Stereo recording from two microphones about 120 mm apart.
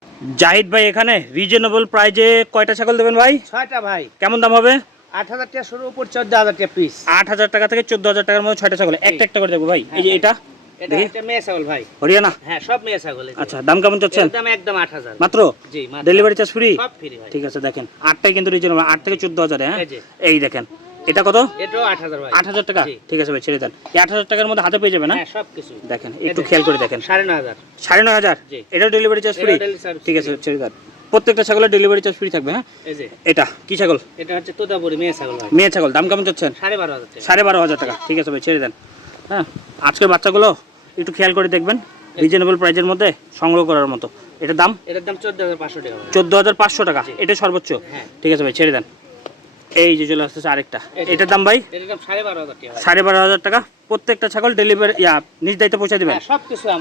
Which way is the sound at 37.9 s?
25° right (ahead or behind).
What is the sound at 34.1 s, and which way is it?
Speech, 85° right.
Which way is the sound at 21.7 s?
60° right (ahead or behind).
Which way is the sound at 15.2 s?
25° right (ahead or behind).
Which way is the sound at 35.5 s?
25° right (ahead or behind).